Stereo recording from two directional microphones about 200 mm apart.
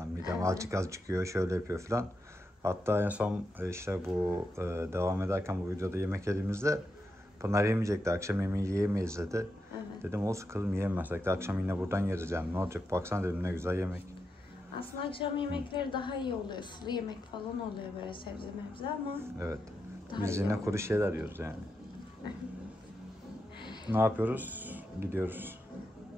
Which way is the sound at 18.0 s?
25° left (ahead or behind).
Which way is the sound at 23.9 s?
10° right (ahead or behind).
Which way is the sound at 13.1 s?
15° right (ahead or behind).